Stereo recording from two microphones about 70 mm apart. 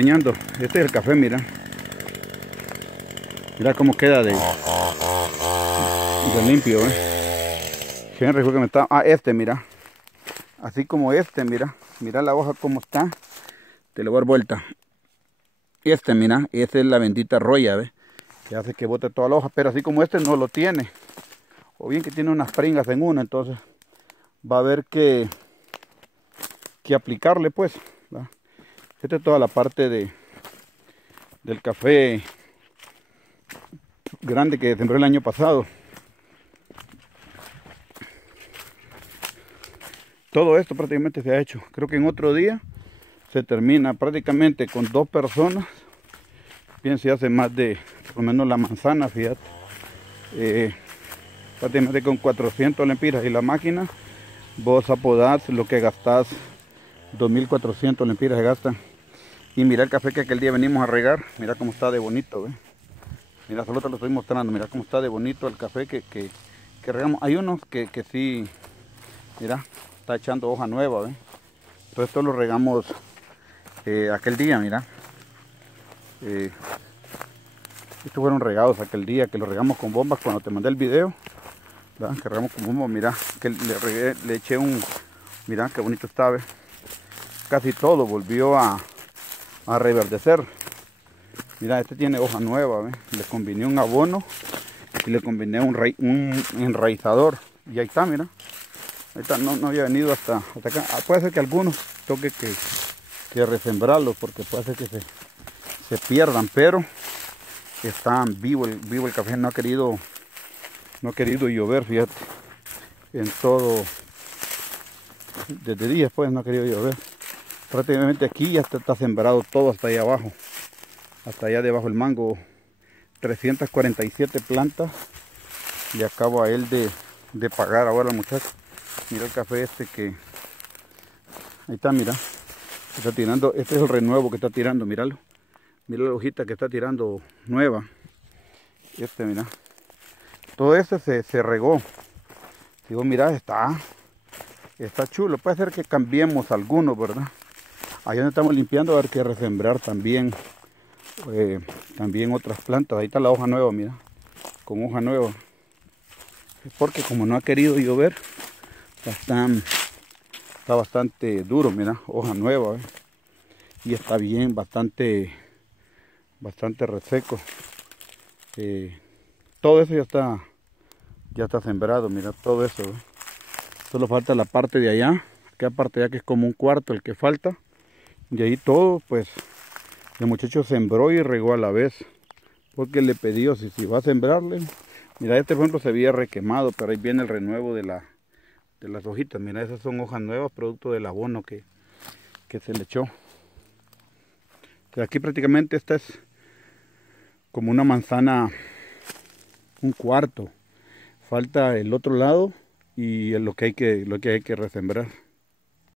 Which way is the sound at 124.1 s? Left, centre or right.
Right.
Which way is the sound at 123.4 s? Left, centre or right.
Centre.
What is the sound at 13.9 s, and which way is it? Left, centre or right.
Speech, right.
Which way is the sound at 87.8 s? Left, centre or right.
Centre.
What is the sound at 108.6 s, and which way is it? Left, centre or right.
Speech, centre.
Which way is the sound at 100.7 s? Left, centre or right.
Right.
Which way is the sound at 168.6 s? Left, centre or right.
Right.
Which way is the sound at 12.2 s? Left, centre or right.
Right.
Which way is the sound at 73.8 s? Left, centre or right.
Right.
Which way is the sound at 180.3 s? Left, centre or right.
Right.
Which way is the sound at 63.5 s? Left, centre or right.
Centre.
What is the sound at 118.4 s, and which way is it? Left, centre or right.
Speech, right.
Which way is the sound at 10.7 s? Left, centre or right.
Right.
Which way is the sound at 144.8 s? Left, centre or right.
Centre.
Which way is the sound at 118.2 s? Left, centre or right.
Right.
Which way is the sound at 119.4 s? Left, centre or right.
Right.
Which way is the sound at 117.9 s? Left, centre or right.
Right.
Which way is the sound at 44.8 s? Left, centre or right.
Right.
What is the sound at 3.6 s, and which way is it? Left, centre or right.
Speech, right.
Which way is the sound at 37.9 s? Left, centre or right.
Right.